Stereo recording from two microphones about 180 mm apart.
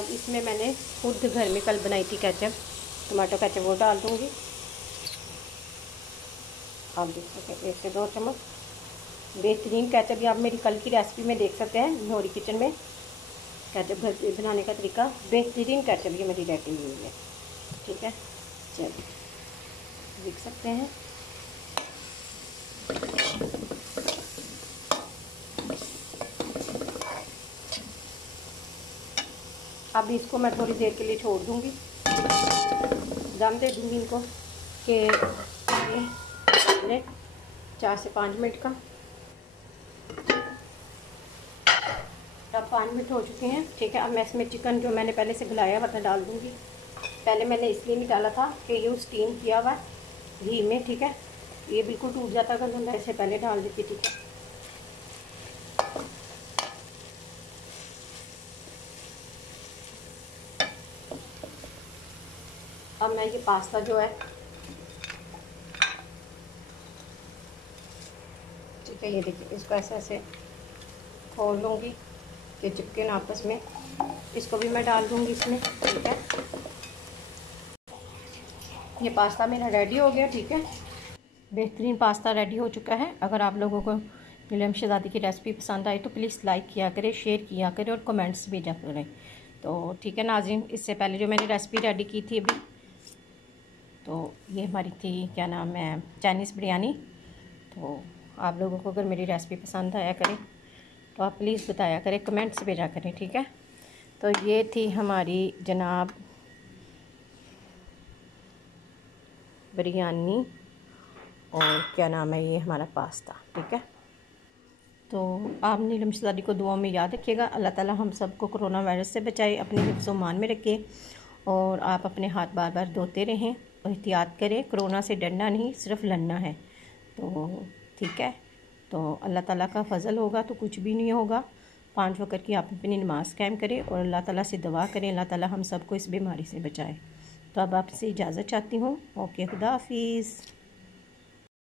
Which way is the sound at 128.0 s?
5° left (ahead or behind).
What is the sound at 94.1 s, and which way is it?
A woman's voice, 5° left (ahead or behind).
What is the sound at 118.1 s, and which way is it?
Speech, 15° left (ahead or behind).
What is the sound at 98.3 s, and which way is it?
A woman's voice, 10° left (ahead or behind).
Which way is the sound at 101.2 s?
5° left (ahead or behind).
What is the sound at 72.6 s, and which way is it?
A woman's voice, 15° left (ahead or behind).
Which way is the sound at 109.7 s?
10° left (ahead or behind).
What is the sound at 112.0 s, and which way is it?
A woman's voice, 20° left (ahead or behind).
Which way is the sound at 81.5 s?
10° left (ahead or behind).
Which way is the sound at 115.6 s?
5° left (ahead or behind).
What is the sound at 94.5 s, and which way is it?
A woman's voice, 5° left (ahead or behind).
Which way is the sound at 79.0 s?
20° left (ahead or behind).